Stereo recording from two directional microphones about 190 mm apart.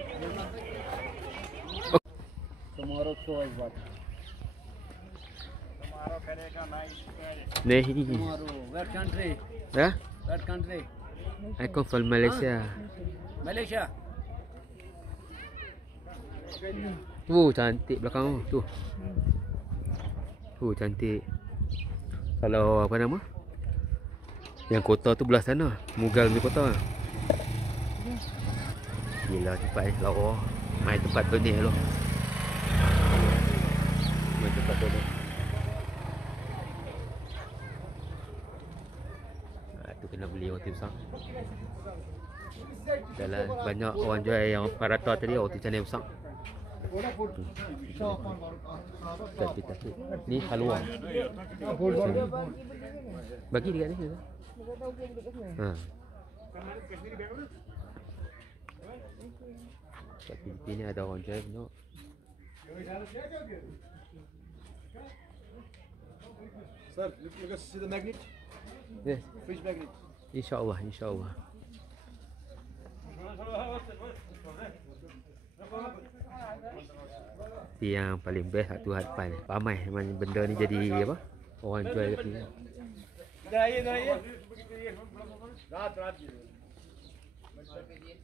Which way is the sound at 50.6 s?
10° left (ahead or behind).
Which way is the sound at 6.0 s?
25° left (ahead or behind).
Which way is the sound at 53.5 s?
5° right (ahead or behind).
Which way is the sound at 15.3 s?
45° left (ahead or behind).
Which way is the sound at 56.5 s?
45° right (ahead or behind).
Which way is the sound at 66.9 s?
35° right (ahead or behind).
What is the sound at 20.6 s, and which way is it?
Speech, centre (ahead or behind).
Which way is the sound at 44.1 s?
5° right (ahead or behind).